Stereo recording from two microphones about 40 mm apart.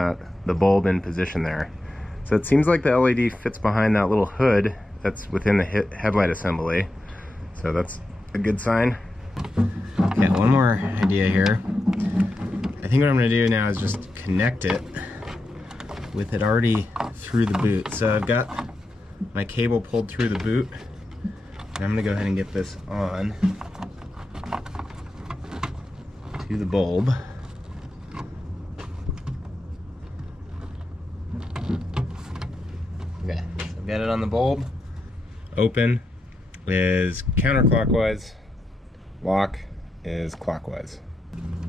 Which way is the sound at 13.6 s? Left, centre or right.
Right.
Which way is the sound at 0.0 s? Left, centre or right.
Centre.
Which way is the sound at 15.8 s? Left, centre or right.
Centre.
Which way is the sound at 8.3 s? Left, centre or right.
Left.